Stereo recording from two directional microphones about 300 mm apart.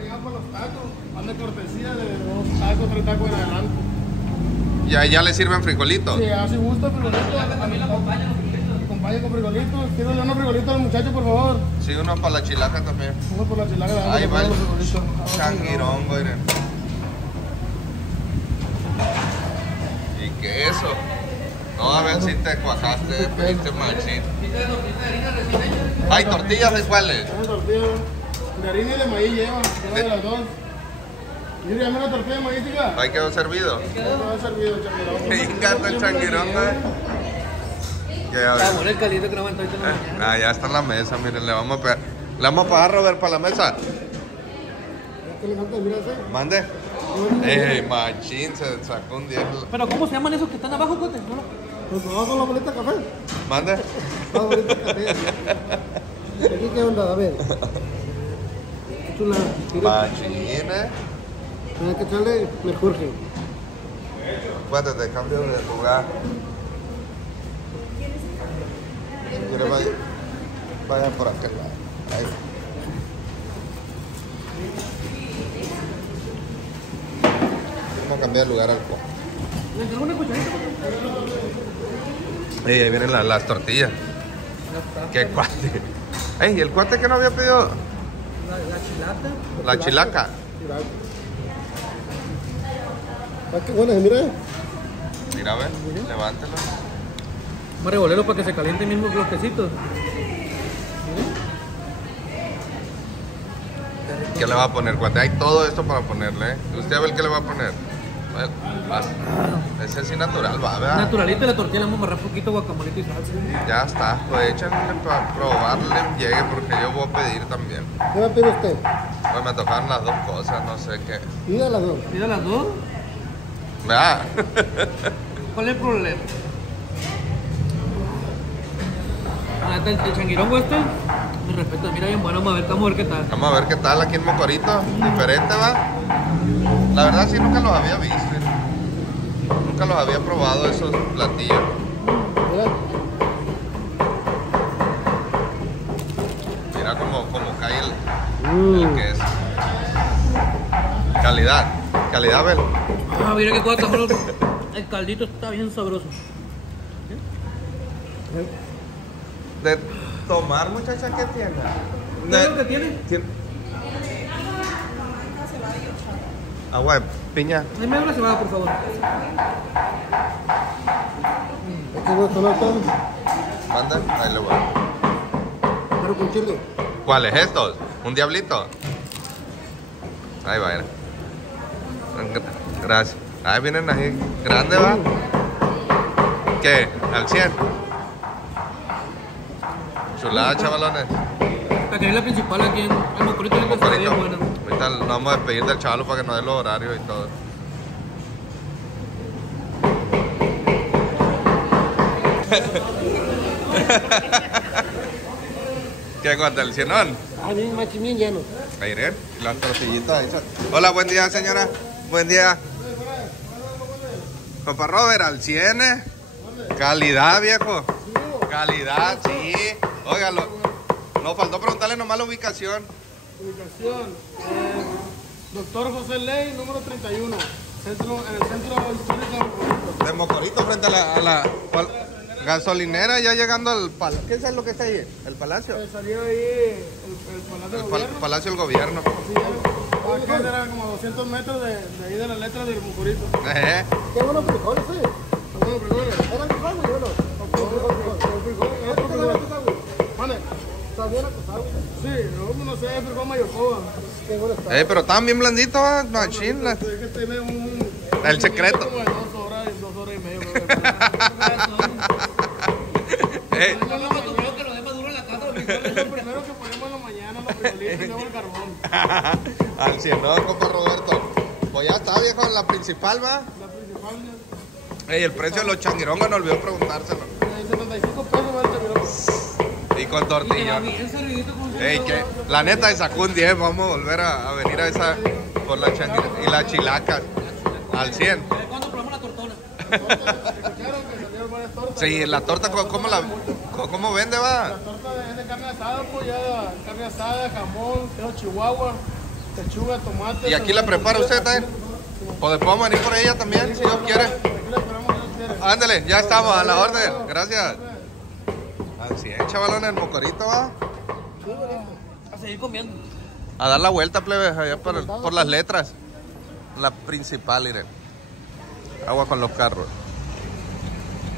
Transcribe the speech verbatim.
Por los tacos, van de cortesía de dos tacos, tres tacos en adelante. Ya, ya le sirven frijolitos. Sí, así gusta frijolitos. También lo acompañan los frijolitos. Acompaña con frijolitos. Quiero unos frijolitos a los muchachos, por favor. Sí, uno para la chilaca también. Uno para la chilaca. Ahí va el changuirón, miren. Y queso. No, a ver si te cuajaste, sí, pediste machín. Hay tortillas, ¿de cuáles? Hay tortillas de harina y de maíz llevan, una de las dos. Y llame una tortilla de maíz, chica. Ahí quedó servido. Ahí quedó servido, changuirón. Me encanta el changuirón, Está bueno el caliente que no aguanta ahorita en la mañana. Ah, ya está en la mesa, miren, le vamos a pegar. Le vamos a pagar, Robert, para la mesa. ¿Qué le falta? Mira ese. Mande. Eh, machín, se sacó un diez. Pero ¿cómo se llaman esos que están abajo, cote? ¿No? Pues abajo con la boleta de café. Mande. La boleta de café. ¿Aquí qué onda? A ver. Chula. Machín, eh. Hay que echarle mercurje. Cuéntate, cambio de lugar. Quiere vaya, vaya por aquel lado. Ahí. Vamos a cambiar de lugar al co. ¿Le entregó una cucharita? Ey, ahí vienen la, las tortillas. Qué cuate. Ey, ¿y el cuate que no había pedido? La, la chilaca. La chilaca. Ah, qué buena, mira. Mira, a ver, levántela. Vamos a revolverlo para que se caliente mismo los quesitos. ¿Qué le va a poner, cuate? Hay todo esto para ponerle. ¿Usted ve el que le va a poner? Bueno, ese es así natural, va, ¿verdad? Naturalito, la tortilla le vamos a amarrar un poquito guacamolito y salsa. Ya está, pues échenle para probarle llegue porque yo voy a pedir también. ¿Qué va a pedir usted? Pues me tocaron las dos cosas, no sé qué. Pida las dos. ¿Pida las dos? ¿Verdad? ¿Cuál es el problema? El, el changuirón este, me respeta, mira bien bueno, vamos a ver, vamos a ver qué tal. Vamos a ver qué tal aquí en Mocorito, diferente, va. La verdad sí nunca los había visto, nunca los había probado esos platillos. Mira cómo, cómo cae el, mm. el queso. Calidad, calidad, Bel. Ah, mira qué cosa, el caldito está bien sabroso. ¿Sí? De tomar, muchacha, ¿qué tiene? ¿Qué es lo que tiene? ¿Tiene? Agua de piña. Dime una cebada, por favor. Manda, ahí le voy. ¿Pero con chile? ¿Cuáles estos? ¿Un diablito? Ayo bayar. Gracias. Ay, vienen ahí. Grande va. ¿Qué? ¿Al cien? Chulada, chavalones. La que es la principal aquí en el Mocorito. El Mocorito. Bueno. Ahorita nos vamos a despedir del chavalo para que nos dé los horarios y todo. ¿Qué cuenta el cienón? Ah, ni machimín lleno. Ahí, las tortillitas ahí. Hola, buen día, señora. Buen día. Papá Robert, al cien. Calidad, viejo. Calidad, sí. Óigalo. Nos faltó preguntarle nomás la ubicación. Ubicación. Eh, Doctor José Ley, número treinta y uno. Centro, en el centro histórico de Mocorito, frente a la, a la pal, gasolinera, ya llegando al palacio. ¿Qué es lo que está ahí? ¿El palacio? Eh, salió ahí el, el palacio del gobierno. El palacio del gobierno. Sí, aquí era como doscientos metros de, de ahí de la letra del Mocorito. Eh. Qué buenos frijoles, sí. Qué buenos frijoles. ¿Eran frijoles, güey, o no? ¿Esto qué era cosa, güey? Mane, ¿sabía la cosa, güey? Sí, no, no sé, frijol mayocoba. Eh, pero estaban bien blanditos, machín. No, es que tiene un... El secreto. Como de dos horas, dos horas y media. Eh. No, no, no, que lo deja duro en la casa. Es lo primero que ponemos en la mañana, los frijolitos y luego el carbón. Al cien, no, compa Roberto. Pues ya está, viejo, la principal, ¿va? La principal, ya. Ey, el precio de los changuirongos no olvidó preguntárselo. setenta y cinco pesos va el changuirongo. Y con tortilla. Ey, que la neta de sacó un diez, vamos a volver a, a venir a esa por la changuira y la chilaca al cien. ¿Cuándo probamos la tortona? Sí, la torta, ¿cómo la cómo vende, va? La torta es de carne asada, pues ya carne asada, jamón, queso chihuahua, lechuga, tomate. ¿Y aquí la prepara usted también? ¿O después vamos a venir por ella también, si Dios quiere? Ándale, ya estamos, a la orden, gracias. Al cien, chavalones, el Mocorito, va. A seguir comiendo. A dar la vuelta, plebe, allá por, el, por las letras. La principal, iré. Agua con los carros.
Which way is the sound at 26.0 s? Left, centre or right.
Centre.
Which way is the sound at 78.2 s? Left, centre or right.
Centre.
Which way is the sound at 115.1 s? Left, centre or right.
Centre.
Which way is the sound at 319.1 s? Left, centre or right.
Centre.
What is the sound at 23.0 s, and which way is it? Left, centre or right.
A man's voice, centre.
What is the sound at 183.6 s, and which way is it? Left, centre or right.
Speech, centre.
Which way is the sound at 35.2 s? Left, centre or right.
Centre.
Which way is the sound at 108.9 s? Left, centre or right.
Centre.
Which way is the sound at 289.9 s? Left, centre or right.
Centre.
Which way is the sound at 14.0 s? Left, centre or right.
Centre.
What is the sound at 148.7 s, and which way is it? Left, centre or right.
Mechanisms, centre.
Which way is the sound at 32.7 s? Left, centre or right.
Centre.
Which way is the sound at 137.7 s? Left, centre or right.
Centre.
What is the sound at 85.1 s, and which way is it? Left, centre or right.
A man's voice, centre.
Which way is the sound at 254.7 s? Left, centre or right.
Centre.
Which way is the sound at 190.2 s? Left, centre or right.
Centre.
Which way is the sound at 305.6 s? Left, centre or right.
Centre.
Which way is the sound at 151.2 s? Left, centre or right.
Centre.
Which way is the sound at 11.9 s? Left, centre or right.
Centre.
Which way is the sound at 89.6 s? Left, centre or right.
Centre.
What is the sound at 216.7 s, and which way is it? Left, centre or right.
Chopping, centre.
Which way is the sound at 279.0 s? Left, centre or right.
Centre.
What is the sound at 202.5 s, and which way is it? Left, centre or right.
Speech, centre.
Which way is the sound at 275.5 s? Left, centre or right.
Centre.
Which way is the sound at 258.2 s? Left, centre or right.
Centre.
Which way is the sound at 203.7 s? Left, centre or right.
Centre.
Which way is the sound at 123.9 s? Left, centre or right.
Centre.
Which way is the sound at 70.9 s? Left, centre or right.
Centre.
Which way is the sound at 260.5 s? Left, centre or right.
Centre.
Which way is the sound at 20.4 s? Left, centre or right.
Centre.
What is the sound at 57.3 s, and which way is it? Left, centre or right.
A man's voice, centre.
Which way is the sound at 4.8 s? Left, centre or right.
Centre.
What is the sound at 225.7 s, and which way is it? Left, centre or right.
A man's voice, centre.